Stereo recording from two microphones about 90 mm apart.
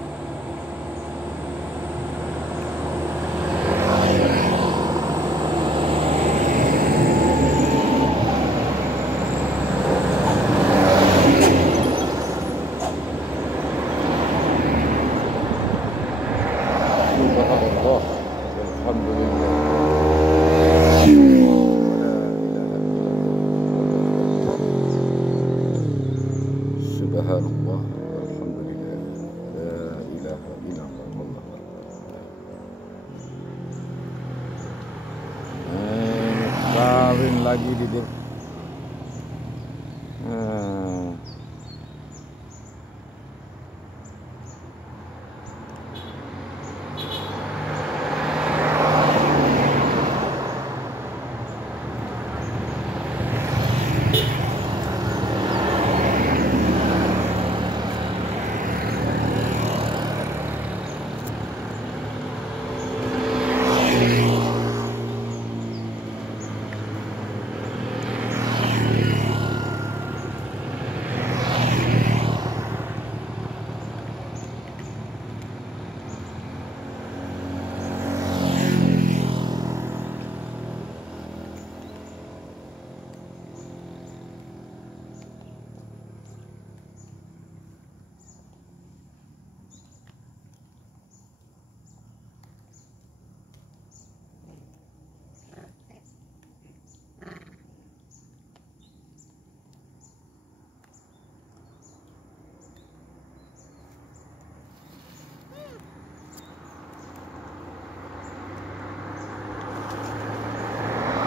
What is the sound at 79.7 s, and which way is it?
Vehicle, 30° right (ahead or behind).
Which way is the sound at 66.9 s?
5° right (ahead or behind).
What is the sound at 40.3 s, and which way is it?
Wild animals, 45° left (ahead or behind).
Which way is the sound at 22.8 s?
20° right (ahead or behind).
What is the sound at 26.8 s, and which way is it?
Music, 40° left (ahead or behind).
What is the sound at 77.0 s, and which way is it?
Vehicle, 10° right (ahead or behind).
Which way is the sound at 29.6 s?
45° left (ahead or behind).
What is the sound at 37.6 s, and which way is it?
Vehicle, 45° right (ahead or behind).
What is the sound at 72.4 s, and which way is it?
Vehicle, 35° right (ahead or behind).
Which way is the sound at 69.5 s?
40° right (ahead or behind).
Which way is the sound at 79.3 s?
55° right (ahead or behind).